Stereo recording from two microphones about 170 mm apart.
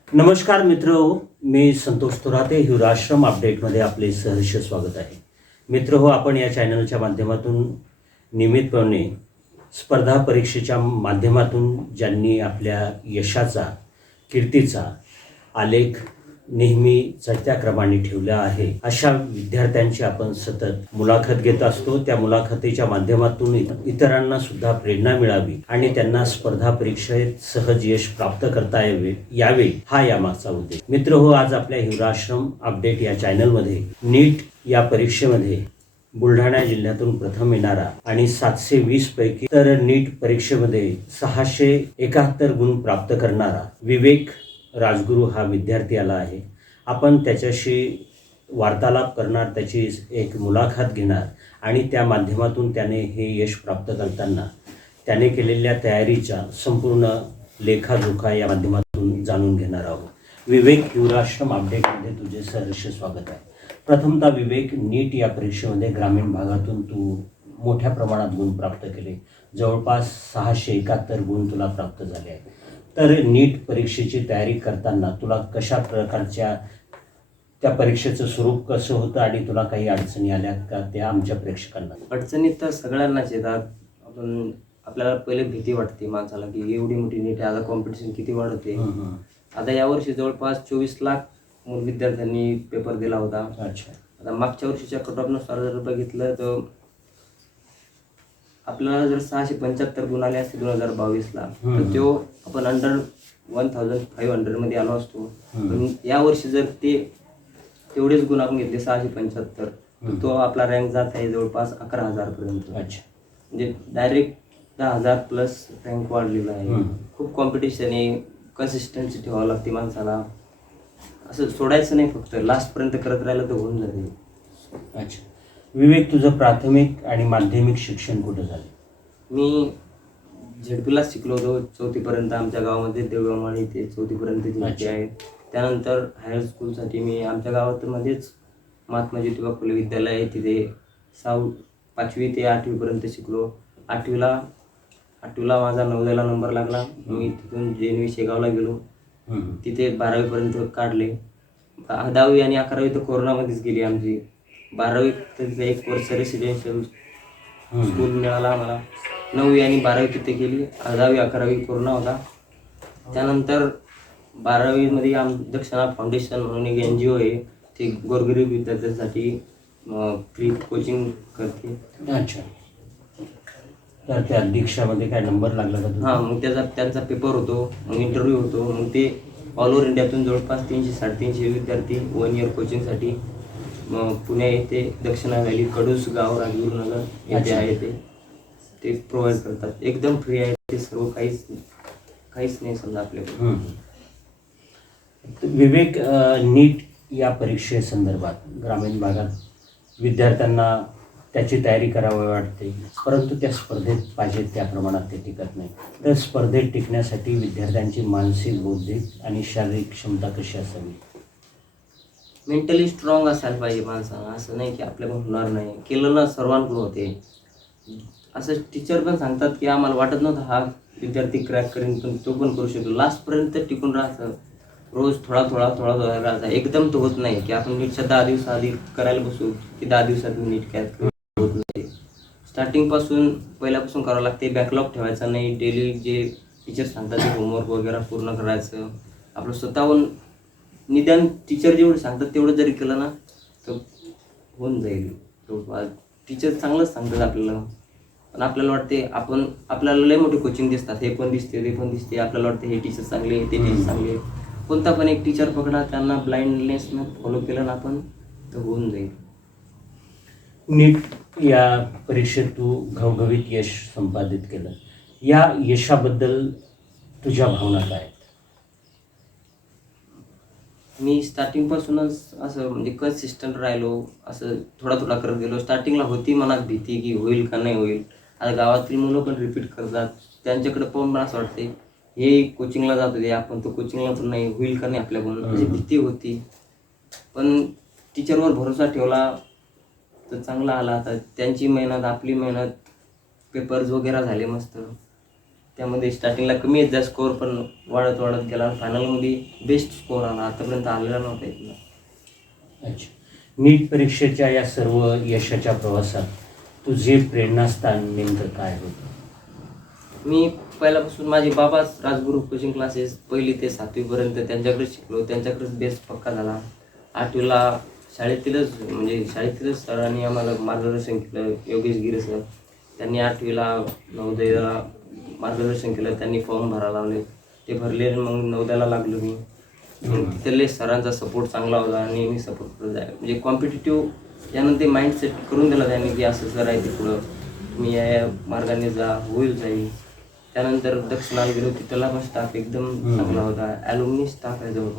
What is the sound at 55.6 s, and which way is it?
Speech, 15° left (ahead or behind).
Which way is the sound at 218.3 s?
5° right (ahead or behind).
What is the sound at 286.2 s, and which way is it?
Speech, 5° right (ahead or behind).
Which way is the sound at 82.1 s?
Centre (ahead or behind).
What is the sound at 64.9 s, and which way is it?
Speech, 15° left (ahead or behind).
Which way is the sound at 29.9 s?
15° left (ahead or behind).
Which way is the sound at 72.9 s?
15° left (ahead or behind).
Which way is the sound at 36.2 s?
15° left (ahead or behind).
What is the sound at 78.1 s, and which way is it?
Speech, 15° left (ahead or behind).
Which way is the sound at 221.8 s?
Centre (ahead or behind).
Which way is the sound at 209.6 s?
10° left (ahead or behind).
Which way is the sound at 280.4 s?
5° right (ahead or behind).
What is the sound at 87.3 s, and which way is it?
Speech, centre (ahead or behind).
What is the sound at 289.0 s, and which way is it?
Speech, 5° right (ahead or behind).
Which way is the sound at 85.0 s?
5° right (ahead or behind).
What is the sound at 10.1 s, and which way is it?
Speech, 15° left (ahead or behind).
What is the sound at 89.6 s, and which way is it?
Speech, 5° right (ahead or behind).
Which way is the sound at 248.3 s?
5° right (ahead or behind).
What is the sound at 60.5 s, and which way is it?
Speech, 15° left (ahead or behind).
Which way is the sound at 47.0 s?
15° left (ahead or behind).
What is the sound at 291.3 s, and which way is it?
Speech, 5° right (ahead or behind).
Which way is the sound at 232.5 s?
Centre (ahead or behind).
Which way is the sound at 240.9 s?
5° right (ahead or behind).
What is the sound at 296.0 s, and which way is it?
Speech, centre (ahead or behind).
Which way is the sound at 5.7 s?
15° left (ahead or behind).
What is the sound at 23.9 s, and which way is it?
Speech, 15° left (ahead or behind).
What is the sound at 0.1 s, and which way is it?
Speech, 15° left (ahead or behind).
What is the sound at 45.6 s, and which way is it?
Speech, 15° left (ahead or behind).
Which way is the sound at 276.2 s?
Centre (ahead or behind).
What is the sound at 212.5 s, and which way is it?
Speech, 5° right (ahead or behind).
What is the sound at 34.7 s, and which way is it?
Speech, 15° left (ahead or behind).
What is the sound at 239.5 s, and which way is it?
Speech, 5° right (ahead or behind).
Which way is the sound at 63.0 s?
15° left (ahead or behind).